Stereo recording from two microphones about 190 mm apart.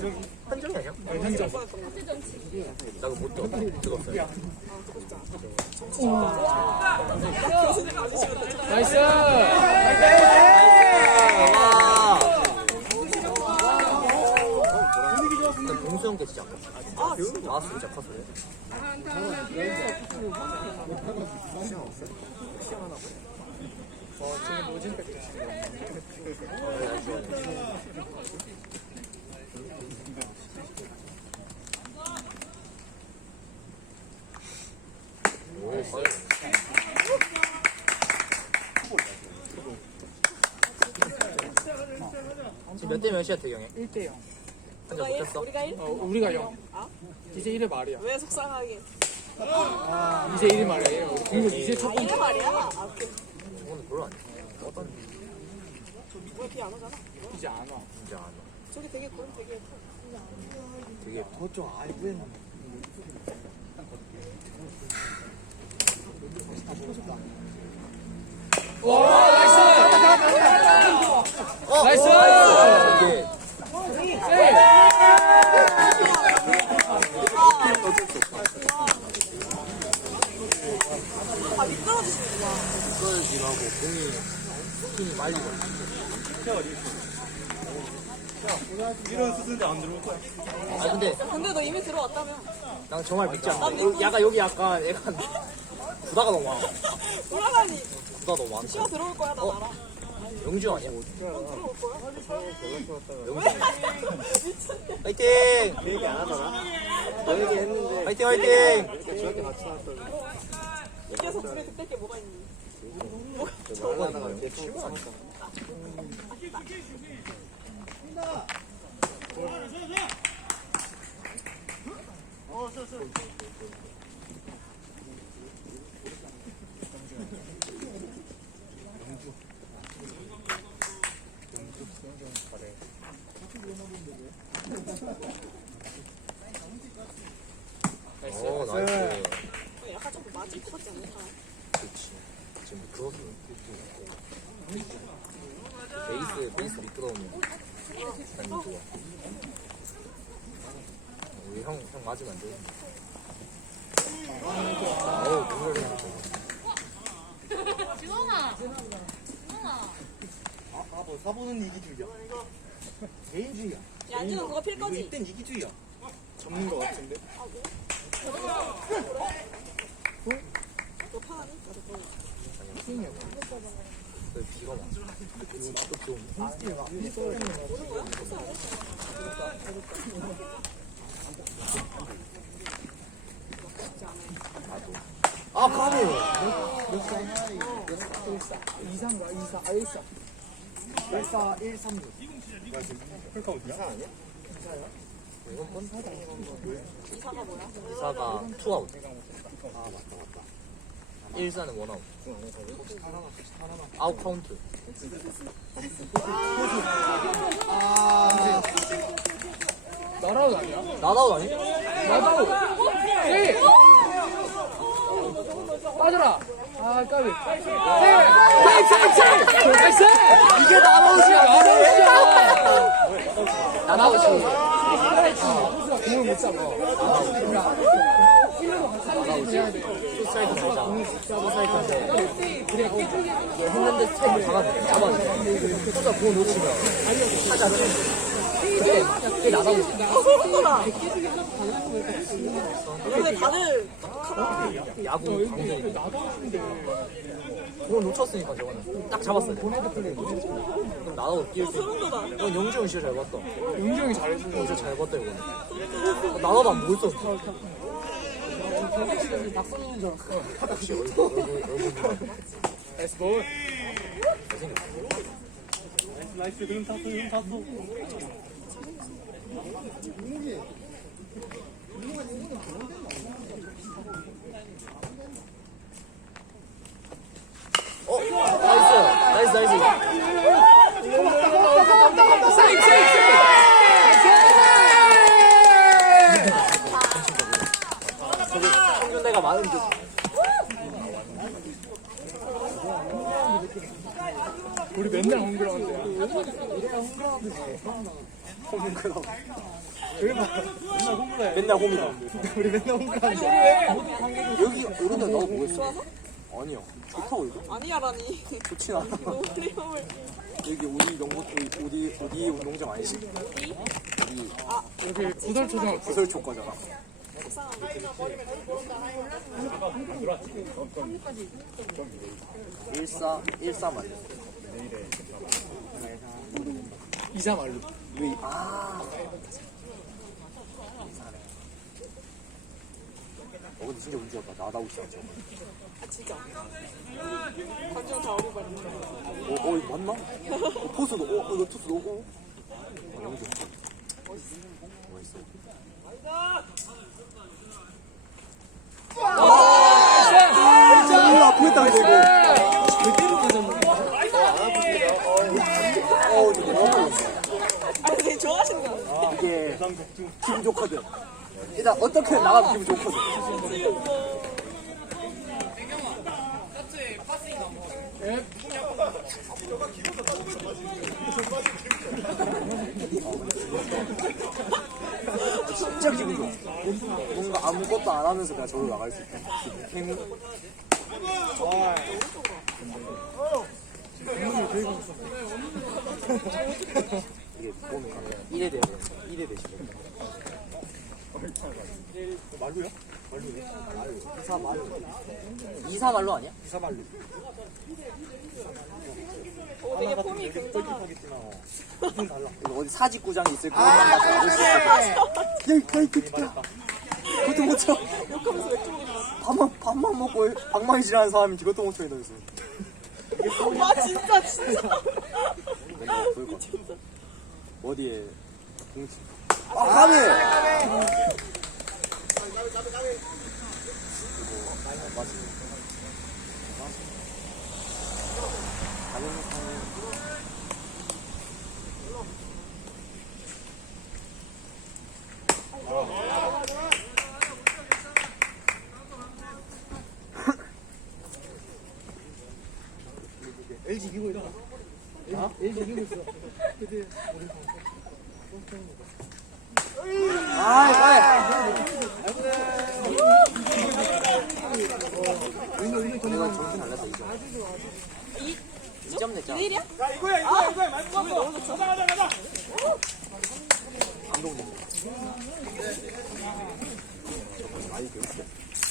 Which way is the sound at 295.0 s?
50° right (ahead or behind).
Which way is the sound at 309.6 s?
30° right (ahead or behind).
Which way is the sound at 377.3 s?
20° right (ahead or behind).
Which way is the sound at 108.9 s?
30° right (ahead or behind).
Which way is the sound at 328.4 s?
15° right (ahead or behind).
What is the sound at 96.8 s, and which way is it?
Speech, 35° right (ahead or behind).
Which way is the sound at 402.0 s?
25° right (ahead or behind).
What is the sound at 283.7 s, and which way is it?
Crowd, 50° right (ahead or behind).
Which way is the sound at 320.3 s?
55° right (ahead or behind).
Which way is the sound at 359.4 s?
15° right (ahead or behind).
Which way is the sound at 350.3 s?
55° right (ahead or behind).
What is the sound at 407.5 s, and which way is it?
Speech, 20° right (ahead or behind).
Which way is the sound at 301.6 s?
20° right (ahead or behind).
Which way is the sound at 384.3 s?
50° right (ahead or behind).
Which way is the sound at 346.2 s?
40° right (ahead or behind).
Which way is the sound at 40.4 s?
60° right (ahead or behind).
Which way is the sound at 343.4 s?
35° left (ahead or behind).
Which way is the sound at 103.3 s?
25° right (ahead or behind).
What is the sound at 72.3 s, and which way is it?
Run, 50° right (ahead or behind).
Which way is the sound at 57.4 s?
50° right (ahead or behind).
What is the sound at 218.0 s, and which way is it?
Speech, 55° right (ahead or behind).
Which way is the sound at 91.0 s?
25° right (ahead or behind).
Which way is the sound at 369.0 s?
40° right (ahead or behind).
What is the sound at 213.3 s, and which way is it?
Speech, 55° right (ahead or behind).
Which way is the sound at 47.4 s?
50° right (ahead or behind).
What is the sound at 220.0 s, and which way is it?
Speech, 50° right (ahead or behind).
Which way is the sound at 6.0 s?
50° right (ahead or behind).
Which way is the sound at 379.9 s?
15° right (ahead or behind).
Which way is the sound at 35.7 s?
60° right (ahead or behind).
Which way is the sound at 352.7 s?
60° right (ahead or behind).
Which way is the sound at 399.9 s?
25° right (ahead or behind).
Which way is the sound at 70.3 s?
55° right (ahead or behind).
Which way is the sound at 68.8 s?
55° right (ahead or behind).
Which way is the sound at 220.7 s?
20° right (ahead or behind).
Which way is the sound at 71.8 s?
50° right (ahead or behind).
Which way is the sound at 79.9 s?
5° left (ahead or behind).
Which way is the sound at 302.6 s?
60° right (ahead or behind).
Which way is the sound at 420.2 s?
55° right (ahead or behind).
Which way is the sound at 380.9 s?
Centre (ahead or behind).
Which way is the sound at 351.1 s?
55° right (ahead or behind).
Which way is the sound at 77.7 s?
60° right (ahead or behind).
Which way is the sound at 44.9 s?
30° right (ahead or behind).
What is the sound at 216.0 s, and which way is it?
Speech, 55° right (ahead or behind).